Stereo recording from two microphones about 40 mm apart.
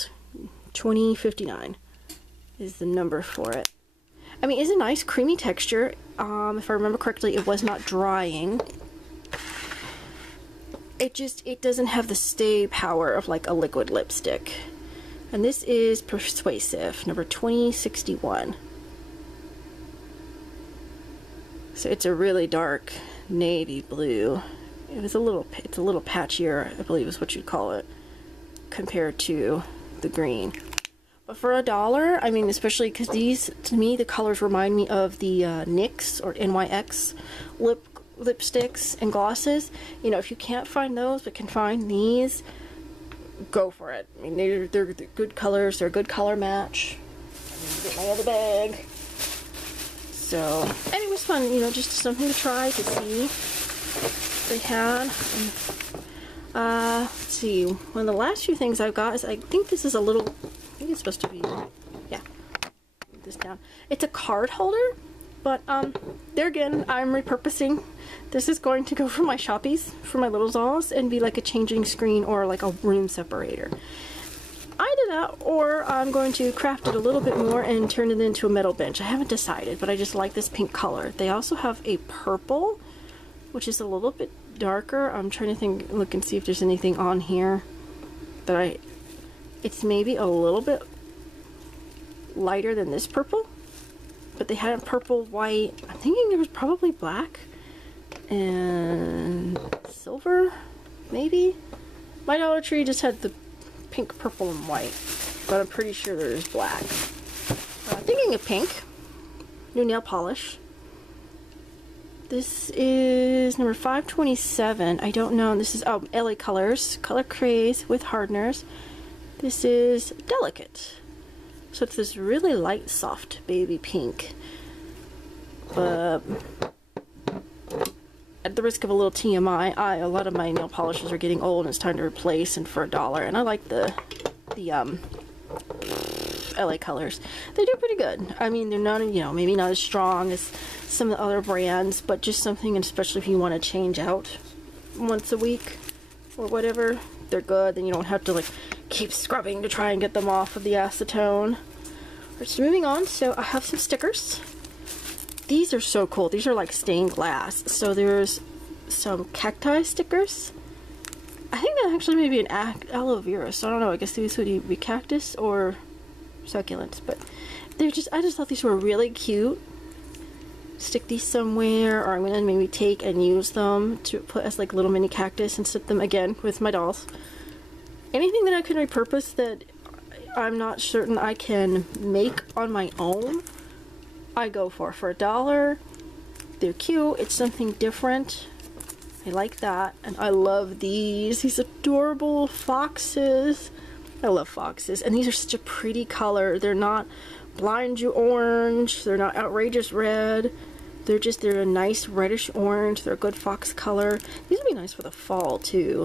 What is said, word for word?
twenty fifty-nine is the number for it. I mean, it's a nice creamy texture. Um, if I remember correctly, it was not drying. It just, it doesn't have the stay power of like a liquid lipstick. And this is Persuasive, number twenty sixty-one. So it's a really dark navy blue. It was a little, it's a little patchier, I believe is what you'd call it, compared to the green. But for a dollar, I mean, especially because these, to me, the colors remind me of the uh, N Y X or N Y X lip lipsticks and glosses. You know, if you can't find those but can find these, go for it. I mean, they're, they're good colors. They're a good color match. Get my other bag. So, and it was fun, you know, just something to try to see what they had. And, uh, let's see. One of the last few things I've got is, I think this is a little, I think it's supposed to be, yeah, put this down. It's a card holder, but, um, there again, I'm repurposing. This is going to go for my Shoppies, for my little dolls, and be like a changing screen or like a room separator. Either that, or I'm going to craft it a little bit more and turn it into a metal bench. I haven't decided, but I just like this pink color. They also have a purple, which is a little bit darker. I'm trying to think, look and see if there's anything on here that I, it's maybe a little bit lighter than this purple, but they had a purple, white, I'm thinking there was probably black and silver, maybe? My Dollar Tree just had the pink, purple, and white, but I'm pretty sure there's black. Uh, thinking of pink, new nail polish. This is number five twenty-seven. I don't know. This is, oh, L A Colors. Color Craze with hardeners. This is Delicate. So it's this really light, soft baby pink. But at the risk of a little T M I, I, a lot of my nail polishes are getting old and it's time to replace, and for a dollar. And I like the, the um, L A Colors. They do pretty good. I mean, they're not, you know, maybe not as strong as some of the other brands, but just something, especially if you want to change out once a week or whatever, they're good. Then you don't have to like keep scrubbing to try and get them off of the acetone. Alright, so moving on, so I have some stickers. These are so cool. These are like stained glass. So there's some cacti stickers. I think that actually may be an aloe vera, so I don't know. I guess these would be cactus or succulents, but they're just, I just thought these were really cute. Stick these somewhere, or I'm gonna maybe take and use them to put as like little mini cactus and sit them again with my dolls. Anything that I can repurpose that I'm not certain I can make on my own, I go for. For a dollar, they're cute. It's something different. I like that, and I love these. These adorable foxes. I love foxes, and these are such a pretty color. They're not blind you orange. They're not outrageous red. They're just, they're a nice reddish orange. They're a good fox color. These would be nice for the fall too.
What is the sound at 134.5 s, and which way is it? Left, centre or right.
Speech, centre.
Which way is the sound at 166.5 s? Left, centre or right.
Centre.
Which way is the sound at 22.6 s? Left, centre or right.
Left.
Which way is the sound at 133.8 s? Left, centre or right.
Centre.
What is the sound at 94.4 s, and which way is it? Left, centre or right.
Speech, centre.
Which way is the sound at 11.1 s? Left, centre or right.
Centre.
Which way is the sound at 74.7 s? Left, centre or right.
Centre.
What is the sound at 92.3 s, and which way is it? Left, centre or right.
Speech, centre.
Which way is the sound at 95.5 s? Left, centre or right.
Centre.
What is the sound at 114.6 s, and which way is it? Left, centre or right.
Speech, centre.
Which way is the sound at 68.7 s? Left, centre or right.
Centre.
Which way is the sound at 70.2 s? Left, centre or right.
Left.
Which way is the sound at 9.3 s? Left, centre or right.
Centre.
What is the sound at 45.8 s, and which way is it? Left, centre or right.
Speech, centre.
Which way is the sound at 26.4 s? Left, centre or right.
Left.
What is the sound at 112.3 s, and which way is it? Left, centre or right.
Speech, centre.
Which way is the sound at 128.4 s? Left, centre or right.
Centre.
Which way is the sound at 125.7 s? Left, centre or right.
Centre.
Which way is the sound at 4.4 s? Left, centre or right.
Centre.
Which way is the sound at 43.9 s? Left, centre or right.
Centre.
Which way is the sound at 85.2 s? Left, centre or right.
Centre.